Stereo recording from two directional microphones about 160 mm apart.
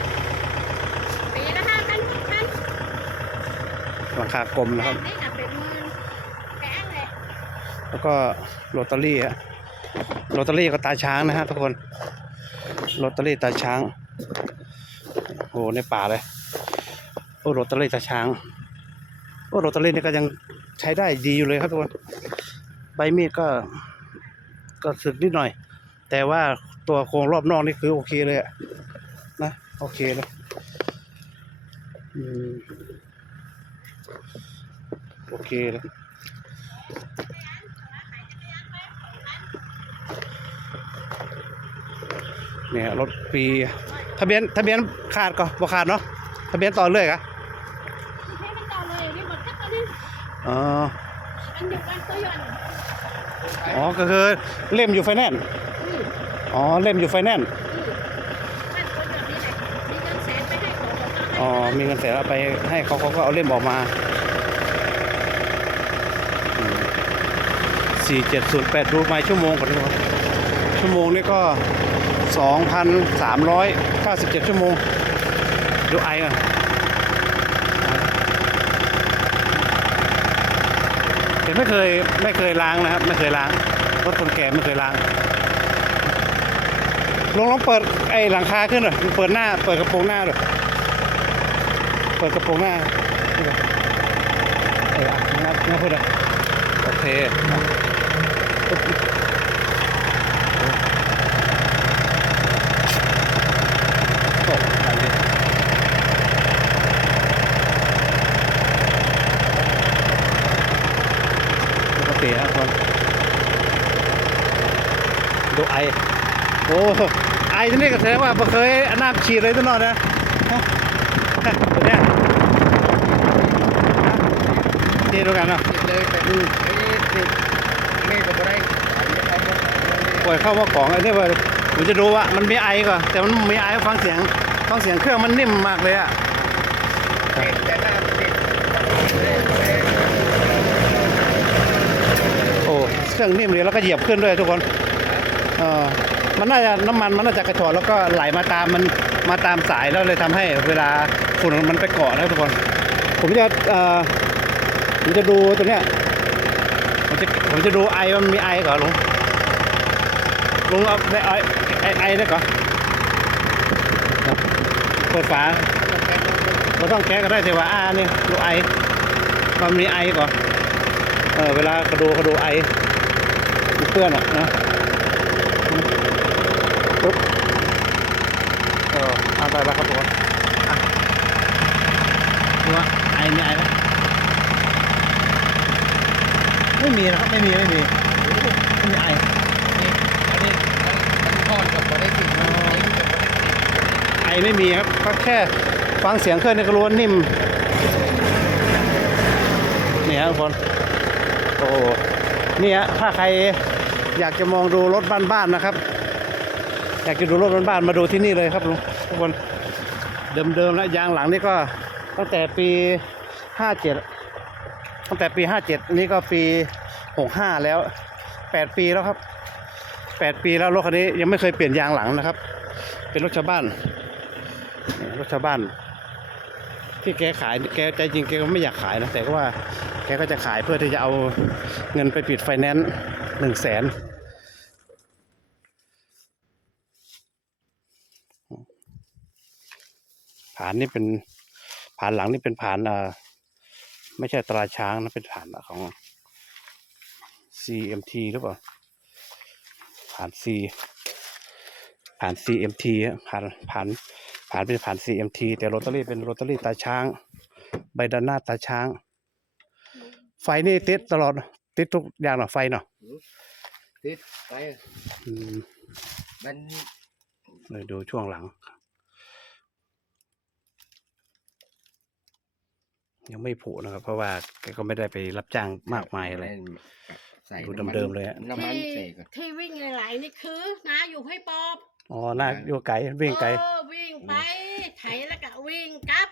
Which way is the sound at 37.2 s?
15° right (ahead or behind).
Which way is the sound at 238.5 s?
5° left (ahead or behind).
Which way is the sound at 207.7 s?
Centre (ahead or behind).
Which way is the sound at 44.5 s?
5° right (ahead or behind).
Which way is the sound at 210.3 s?
35° right (ahead or behind).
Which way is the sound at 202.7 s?
5° right (ahead or behind).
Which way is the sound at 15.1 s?
15° right (ahead or behind).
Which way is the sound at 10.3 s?
5° left (ahead or behind).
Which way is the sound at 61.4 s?
15° right (ahead or behind).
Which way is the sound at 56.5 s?
20° left (ahead or behind).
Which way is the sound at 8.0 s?
20° right (ahead or behind).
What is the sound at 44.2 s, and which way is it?
Speech, 5° left (ahead or behind).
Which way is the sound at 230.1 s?
20° right (ahead or behind).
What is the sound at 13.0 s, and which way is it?
A man's voice, 5° left (ahead or behind).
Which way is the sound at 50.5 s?
15° left (ahead or behind).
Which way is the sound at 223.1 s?
45° right (ahead or behind).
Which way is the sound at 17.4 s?
15° left (ahead or behind).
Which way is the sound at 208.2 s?
15° left (ahead or behind).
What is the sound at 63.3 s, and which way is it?
Speech, 10° right (ahead or behind).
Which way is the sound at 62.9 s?
30° right (ahead or behind).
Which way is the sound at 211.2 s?
15° right (ahead or behind).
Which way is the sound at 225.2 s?
15° right (ahead or behind).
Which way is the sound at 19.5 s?
15° left (ahead or behind).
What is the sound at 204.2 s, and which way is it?
Speech, 20° right (ahead or behind).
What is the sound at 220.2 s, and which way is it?
Speech, 15° right (ahead or behind).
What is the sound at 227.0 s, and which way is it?
Speech, 45° right (ahead or behind).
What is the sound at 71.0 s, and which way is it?
Speech, 30° right (ahead or behind).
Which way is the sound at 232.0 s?
30° right (ahead or behind).